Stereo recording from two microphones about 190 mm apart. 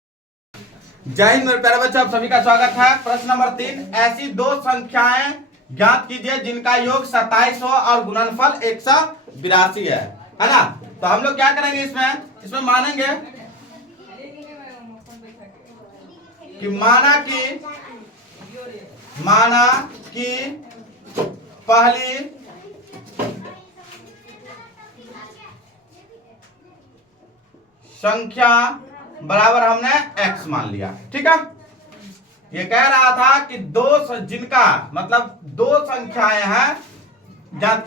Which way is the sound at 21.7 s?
15° left (ahead or behind).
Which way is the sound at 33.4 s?
10° left (ahead or behind).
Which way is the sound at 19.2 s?
20° left (ahead or behind).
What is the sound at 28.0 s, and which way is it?
A man's voice, 5° left (ahead or behind).